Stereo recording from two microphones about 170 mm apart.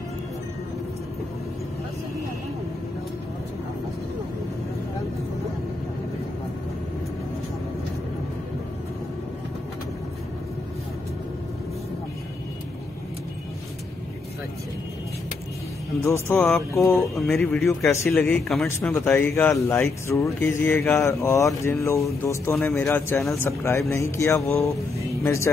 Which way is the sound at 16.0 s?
15° left (ahead or behind).